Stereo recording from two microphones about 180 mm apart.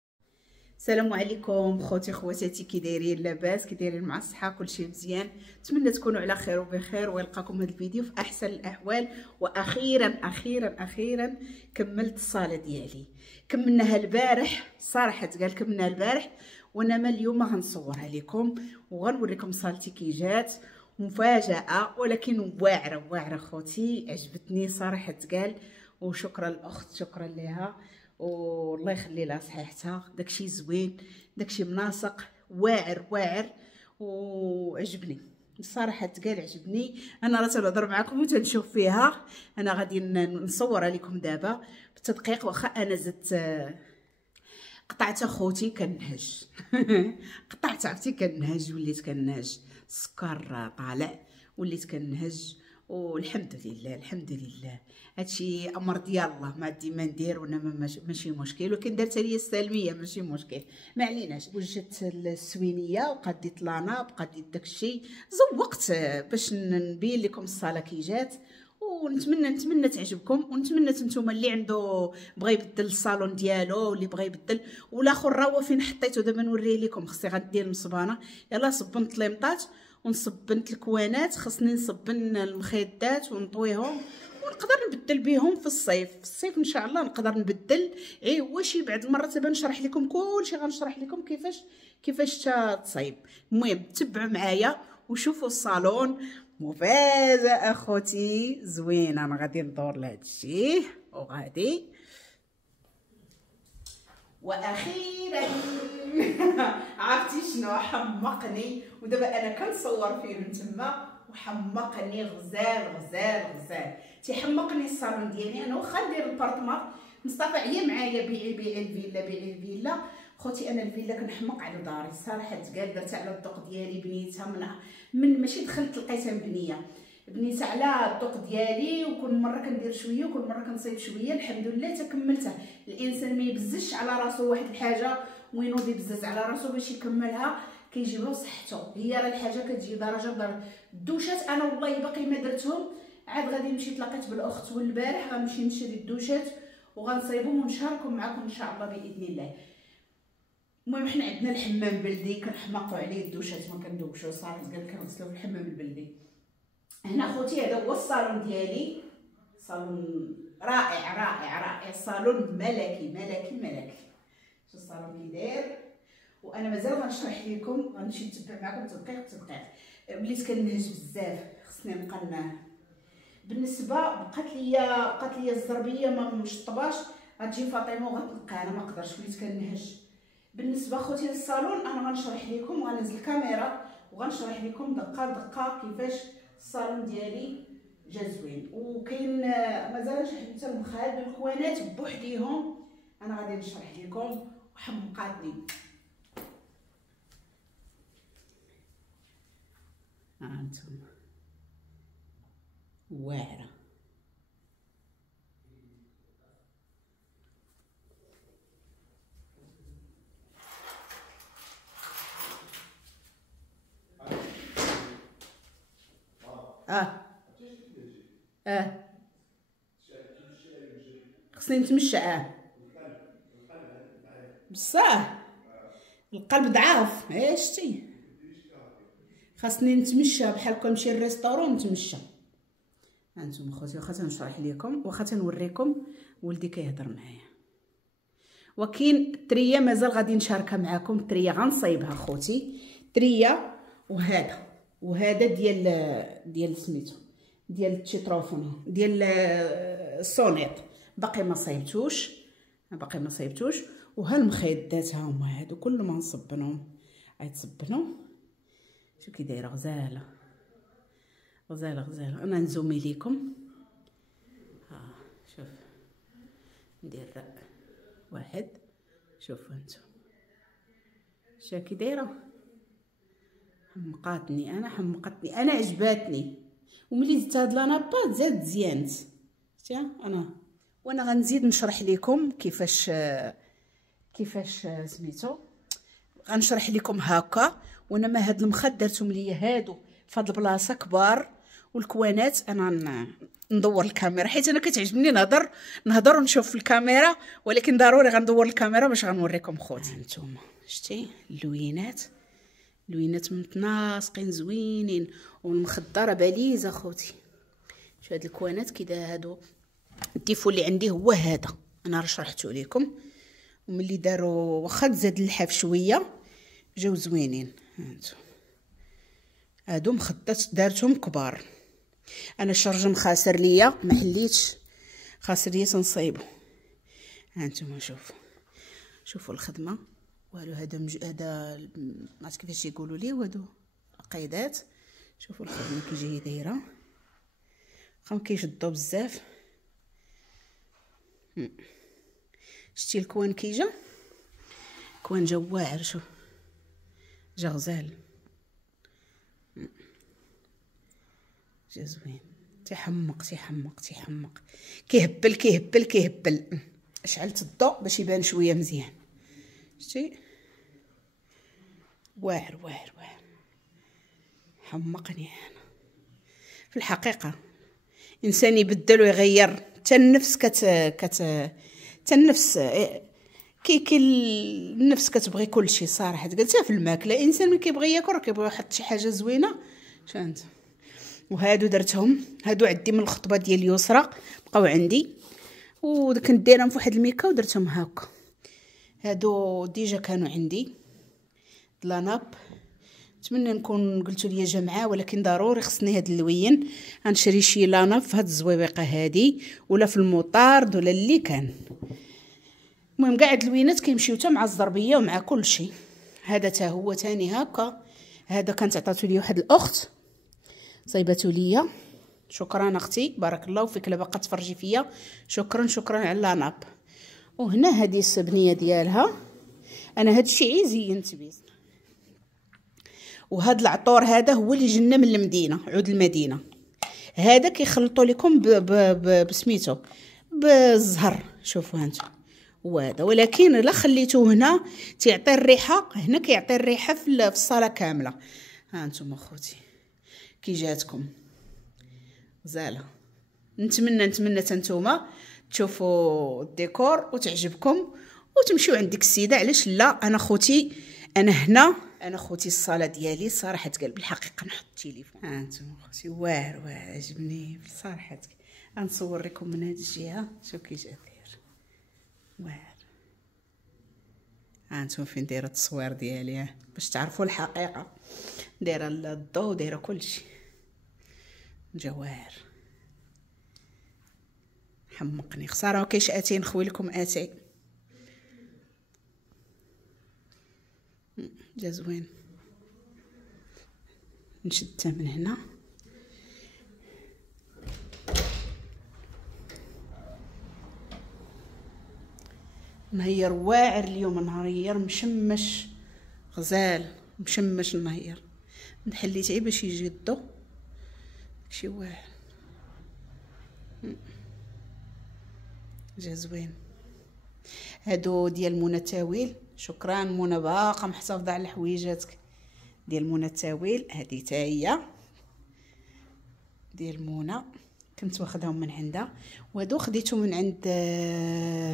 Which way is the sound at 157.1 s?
5° left (ahead or behind).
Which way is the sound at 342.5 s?
5° left (ahead or behind).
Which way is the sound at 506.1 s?
5° left (ahead or behind).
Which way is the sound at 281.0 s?
20° right (ahead or behind).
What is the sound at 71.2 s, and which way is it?
Speech, 5° left (ahead or behind).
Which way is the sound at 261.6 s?
5° right (ahead or behind).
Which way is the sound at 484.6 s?
30° left (ahead or behind).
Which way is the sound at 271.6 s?
5° right (ahead or behind).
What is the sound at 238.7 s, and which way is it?
A woman's voice, centre (ahead or behind).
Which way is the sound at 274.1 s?
5° right (ahead or behind).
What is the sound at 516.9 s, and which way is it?
Speech, centre (ahead or behind).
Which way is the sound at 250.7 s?
20° right (ahead or behind).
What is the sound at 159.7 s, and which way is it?
A woman's voice, 5° left (ahead or behind).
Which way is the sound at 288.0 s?
20° right (ahead or behind).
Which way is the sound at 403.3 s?
Centre (ahead or behind).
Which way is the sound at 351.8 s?
10° right (ahead or behind).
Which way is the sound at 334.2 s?
15° right (ahead or behind).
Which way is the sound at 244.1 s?
75° right (ahead or behind).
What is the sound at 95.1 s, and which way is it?
Speech, centre (ahead or behind).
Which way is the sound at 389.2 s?
5° left (ahead or behind).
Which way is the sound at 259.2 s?
15° left (ahead or behind).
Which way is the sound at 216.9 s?
15° right (ahead or behind).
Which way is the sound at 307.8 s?
10° right (ahead or behind).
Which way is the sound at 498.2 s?
5° left (ahead or behind).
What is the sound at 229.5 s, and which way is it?
Speech, 50° right (ahead or behind).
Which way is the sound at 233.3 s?
20° right (ahead or behind).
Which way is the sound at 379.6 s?
5° right (ahead or behind).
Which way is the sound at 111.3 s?
5° left (ahead or behind).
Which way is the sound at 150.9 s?
10° left (ahead or behind).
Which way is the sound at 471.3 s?
5° right (ahead or behind).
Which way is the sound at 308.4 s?
10° right (ahead or behind).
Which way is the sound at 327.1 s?
5° left (ahead or behind).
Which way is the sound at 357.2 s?
15° right (ahead or behind).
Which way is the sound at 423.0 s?
Centre (ahead or behind).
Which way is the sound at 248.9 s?
55° right (ahead or behind).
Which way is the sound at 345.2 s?
Centre (ahead or behind).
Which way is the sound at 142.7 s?
10° left (ahead or behind).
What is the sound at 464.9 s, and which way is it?
A woman's voice, 5° right (ahead or behind).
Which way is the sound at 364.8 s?
Centre (ahead or behind).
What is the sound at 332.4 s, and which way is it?
Speech, 20° right (ahead or behind).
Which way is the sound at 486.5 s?
35° left (ahead or behind).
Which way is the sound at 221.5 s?
10° right (ahead or behind).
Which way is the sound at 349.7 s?
10° right (ahead or behind).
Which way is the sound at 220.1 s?
30° right (ahead or behind).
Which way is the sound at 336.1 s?
10° right (ahead or behind).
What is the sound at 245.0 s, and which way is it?
Speech, 50° right (ahead or behind).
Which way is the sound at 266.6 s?
Centre (ahead or behind).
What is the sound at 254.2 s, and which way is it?
Speech, 25° left (ahead or behind).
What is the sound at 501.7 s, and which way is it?
Speech, centre (ahead or behind).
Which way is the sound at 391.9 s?
Centre (ahead or behind).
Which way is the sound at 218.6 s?
5° right (ahead or behind).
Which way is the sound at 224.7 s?
30° right (ahead or behind).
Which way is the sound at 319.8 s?
5° left (ahead or behind).